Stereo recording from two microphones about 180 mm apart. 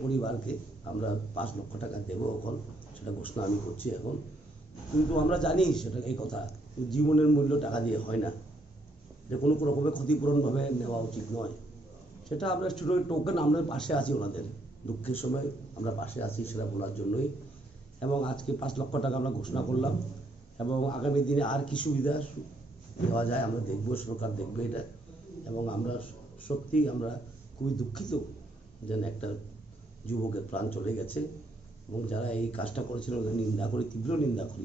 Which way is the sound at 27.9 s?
25° left (ahead or behind).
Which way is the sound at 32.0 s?
35° left (ahead or behind).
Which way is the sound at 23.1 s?
30° left (ahead or behind).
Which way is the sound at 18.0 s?
30° left (ahead or behind).